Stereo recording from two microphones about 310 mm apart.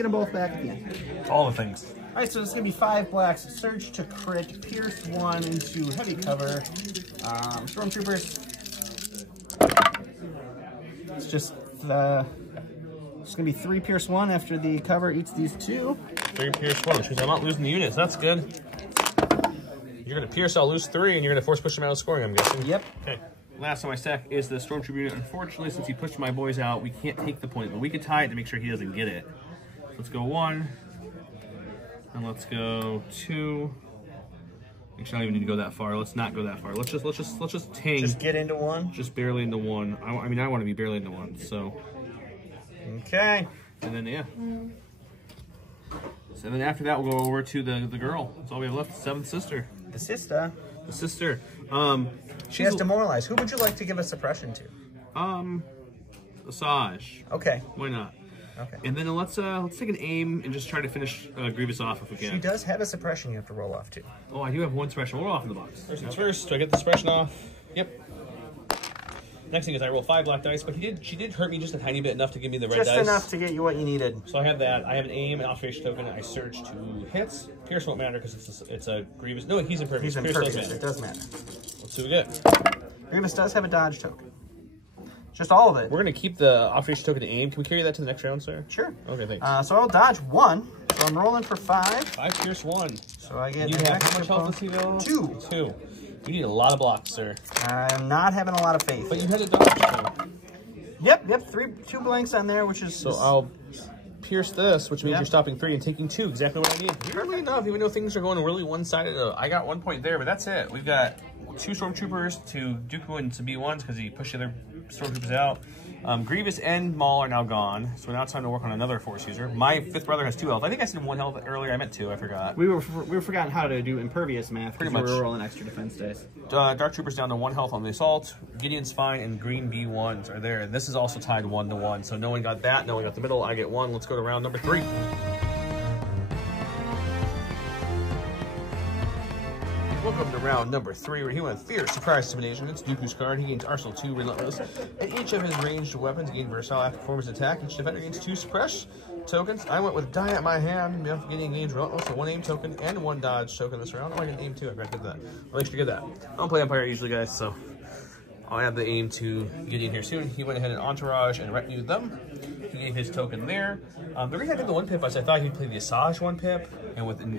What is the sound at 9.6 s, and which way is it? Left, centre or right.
Crack, centre.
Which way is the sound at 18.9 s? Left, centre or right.
Centre.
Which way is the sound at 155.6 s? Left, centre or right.
Centre.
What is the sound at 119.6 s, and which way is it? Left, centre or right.
Speech, centre.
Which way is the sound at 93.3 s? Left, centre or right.
Centre.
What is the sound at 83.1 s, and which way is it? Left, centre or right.
Speech, centre.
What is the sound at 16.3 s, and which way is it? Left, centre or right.
Speech, centre.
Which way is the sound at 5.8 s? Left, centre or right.
Centre.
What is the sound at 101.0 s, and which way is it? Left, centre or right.
Speech, centre.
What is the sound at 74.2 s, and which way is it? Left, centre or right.
A man's voice, centre.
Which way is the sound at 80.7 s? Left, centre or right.
Centre.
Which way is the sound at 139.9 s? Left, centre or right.
Centre.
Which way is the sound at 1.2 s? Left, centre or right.
Centre.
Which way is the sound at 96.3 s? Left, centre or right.
Centre.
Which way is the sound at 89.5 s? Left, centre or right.
Centre.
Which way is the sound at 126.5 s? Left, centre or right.
Centre.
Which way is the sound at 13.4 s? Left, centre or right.
Centre.